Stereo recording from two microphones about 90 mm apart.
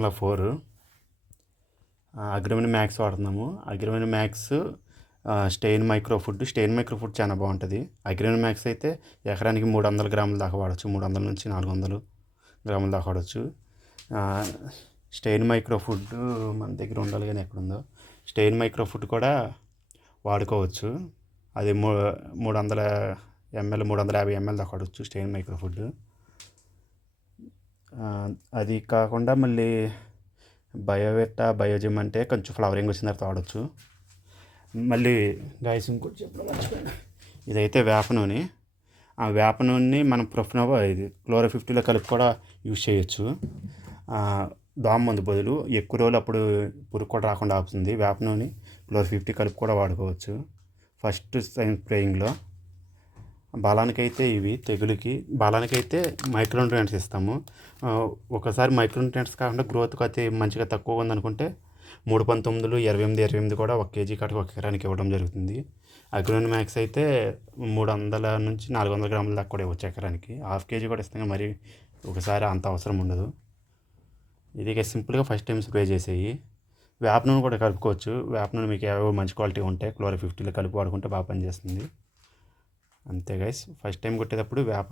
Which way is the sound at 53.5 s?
40° right (ahead or behind).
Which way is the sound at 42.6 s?
70° right (ahead or behind).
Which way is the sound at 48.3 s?
45° right (ahead or behind).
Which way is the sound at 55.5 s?
Centre (ahead or behind).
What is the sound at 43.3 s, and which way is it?
Speech, 45° right (ahead or behind).